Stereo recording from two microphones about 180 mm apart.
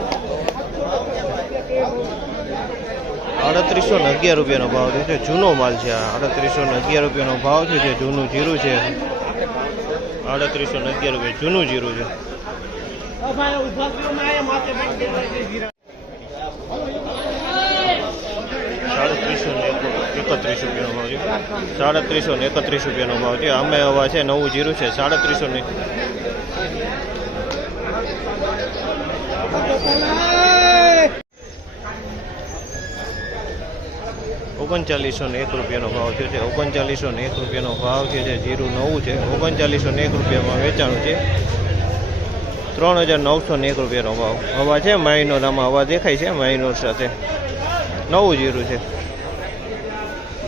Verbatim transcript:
આડત્રીસો ને અગિયાર રૂપિયાનો ભાવ થયો છે. જૂનો માલ છે. આડત્રીસો ને અગિયાર રૂપિયાનો ભાવ થયો છે. જૂનું જીરું છે. આડત્રીસો ને અગિયાર રૂપિયા જૂનું જીરું છે. સાડત્રીસો ને એકત્રીસ રૂપિયાનો ભાવ છે. સાડત્રીસો ને એકત્રીસ રૂપિયાનો ભાવ છે. અમે હવા છે નવું જીરું છે. સાડત્રીસો ને ઓગણચાલીસો ને એક રૂપિયાનો ભાવ થયો છે. ઓગણચાલીસો ને એક રૂપિયાનો ભાવ થયો છે. જીરું નવું છે. ઓગણચાલીસો ને એક રૂપિયામાં વેચાણું છે. ત્રણ હજાર નવસો ને એક રૂપિયાનો ભાવ. હવા છે માઇનોર. આમાં હવા દેખાય છે માઇનોર સાથે. નવું જીરું છે.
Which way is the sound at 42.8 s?
5° left (ahead or behind).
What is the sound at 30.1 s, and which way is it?
Baby cry, 40° right (ahead or behind).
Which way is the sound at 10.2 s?
Centre (ahead or behind).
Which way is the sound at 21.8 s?
Centre (ahead or behind).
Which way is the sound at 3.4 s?
Centre (ahead or behind).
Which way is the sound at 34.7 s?
Centre (ahead or behind).